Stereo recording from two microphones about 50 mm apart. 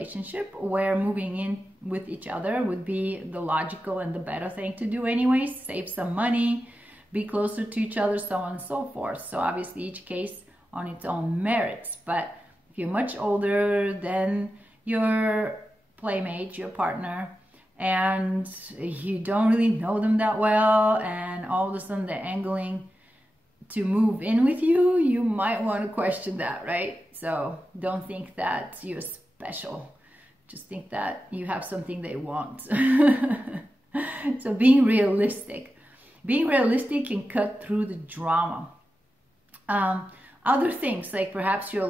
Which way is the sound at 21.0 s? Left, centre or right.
Right.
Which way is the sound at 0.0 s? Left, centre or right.
Right.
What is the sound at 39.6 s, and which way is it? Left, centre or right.
Speech, right.